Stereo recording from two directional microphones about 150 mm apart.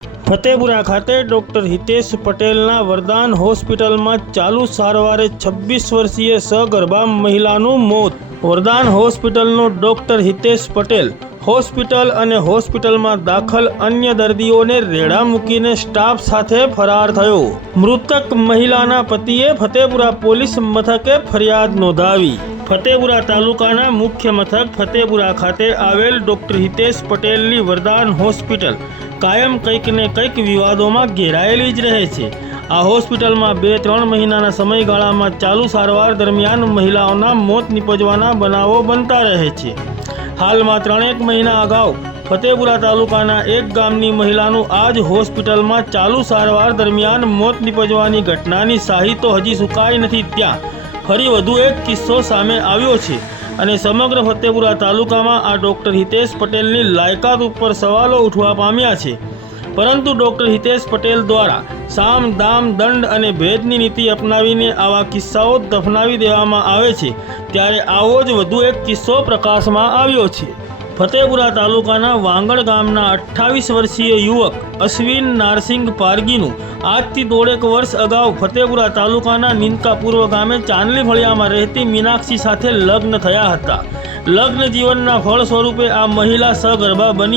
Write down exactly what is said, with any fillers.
ફતેપુરા ખાતે ડોક્ટર હિતેશ પટેલના વરદાન હોસ્પિટલમાં ચાલુ સારવારે છવ્વીસ વર્ષીય સગર્ભા મહિલાનું મોત। વરદાન હોસ્પિટલનો ડોક્ટર હિતેશ પટેલ હોસ્પિટલ અને હોસ્પિટલમાં દાખલ અન્ય દર્દીઓને રેડા મૂકીને સ્ટાફ સાથે ફરાર થયો। મૃતક મહિલાના પતિએ ફતેપુરા પોલીસ મથકે ફરિયાદ નોંધાવી। ફતેપુરા તાલુકાના મુખ્ય મથક ફતેપુરા ખાતે આવેલ ડોક્ટર હિતેશ પટેલની વરદાન હોસ્પિટલ કાયમ કંઈક ને કંઈક વિવાદોમાં ઘેરાયેલી જ રહે છે। આ હોસ્પિટલમાં બે ત્રણ મહિનાના સમયગાળામાં ચાલુ સારવાર દરમિયાન મહિલાઓના મોત નીપજવાના બનાવો બનતા રહે છે। હાલમાં ત્રણેક મહિના અગાઉ ફતેપુરા તાલુકાના એક ગામની મહિલાનું આ જ હોસ્પિટલમાં ચાલુ સારવાર દરમિયાન મોત નીપજવાની ઘટનાની શાહી તો હજી સુકાઈ નથી, ત્યાં ફરી વધુ એક કિસ્સો સામે આવ્યો છે અને સમગ્ર ફતેપુરા તાલુકામાં આ ડોક્ટર હિતેશ પટેલની લાયકાત ઉપર સવાલો ઉઠવા પામ્યા છે। પરંતુ ડોક્ટર હિતેશ પટેલ દ્વારા સામ દામ દંડ અને ભેદની નીતિ અપનાવીને આવા કિસ્સાઓ દફનાવી દેવામાં આવે છે, ત્યારે આવો જ વધુ એક કિસ્સો પ્રકાશમાં આવ્યો છે। ફતેપુરા તાલુકાના વાંગડ ગામના અઠ્ઠાવીસ વર્ષીય યુવક અશ્વિન નારસિંગ પારગીનું આજથી દોઢેક વર્ષ અગાઉ ફતેપુરા તાલુકાના નિંદકા પૂર્વ ગામે ચાંદલી ફળિયામાં રહેતી મીનાક્ષી સાથે લગ્ન થયા હતા। લગ્ન જીવનના ફળ સ્વરૂપે આ મહિલા સગર્ભા બની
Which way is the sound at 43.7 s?
45° right (ahead or behind).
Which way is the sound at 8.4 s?
35° right (ahead or behind).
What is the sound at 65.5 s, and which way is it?
A man's voice, 45° right (ahead or behind).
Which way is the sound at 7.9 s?
70° right (ahead or behind).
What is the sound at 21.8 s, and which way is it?
Speech, 40° right (ahead or behind).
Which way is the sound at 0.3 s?
65° right (ahead or behind).